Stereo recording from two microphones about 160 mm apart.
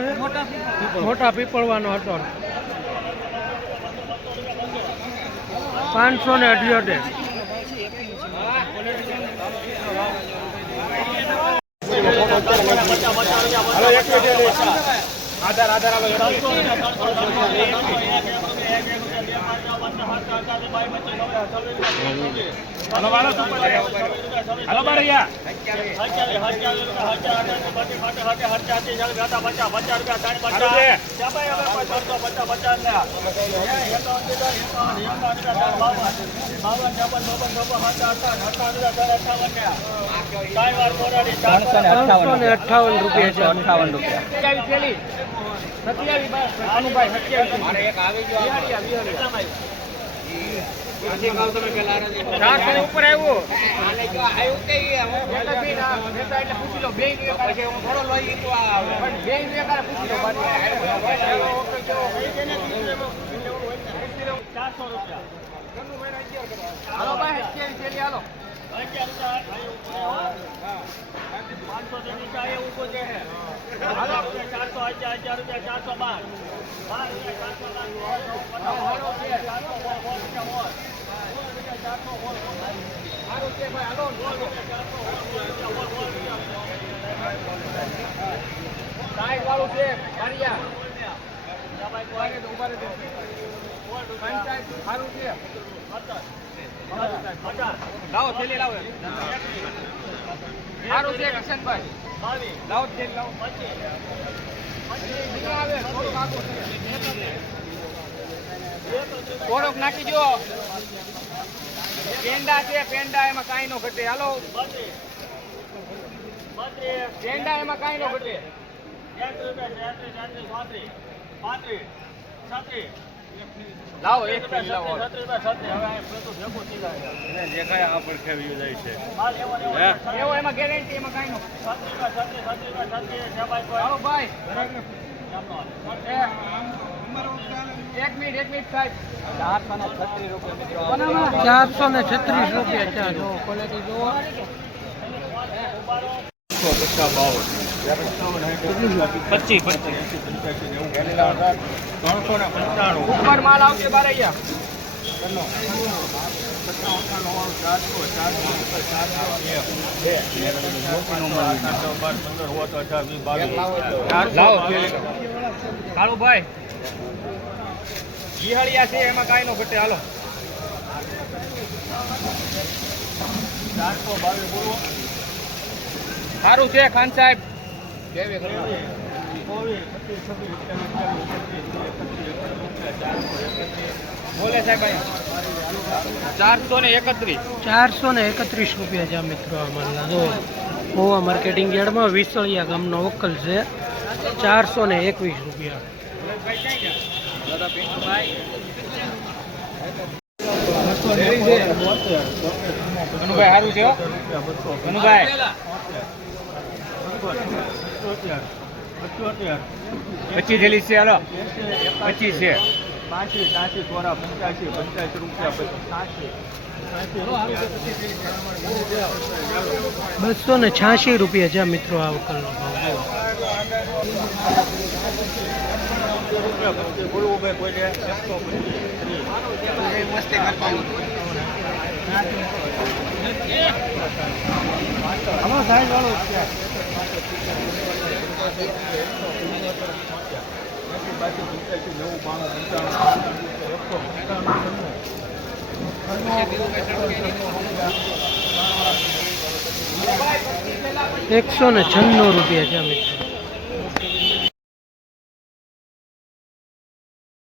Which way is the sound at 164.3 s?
80° right.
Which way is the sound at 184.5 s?
60° right (ahead or behind).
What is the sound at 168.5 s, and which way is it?
Speech, 55° right (ahead or behind).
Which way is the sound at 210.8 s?
80° right.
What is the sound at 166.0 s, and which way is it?
Speech, 70° right (ahead or behind).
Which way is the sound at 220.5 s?
5° right (ahead or behind).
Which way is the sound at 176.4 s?
90° right.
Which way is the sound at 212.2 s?
90° right.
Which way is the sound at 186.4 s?
65° right (ahead or behind).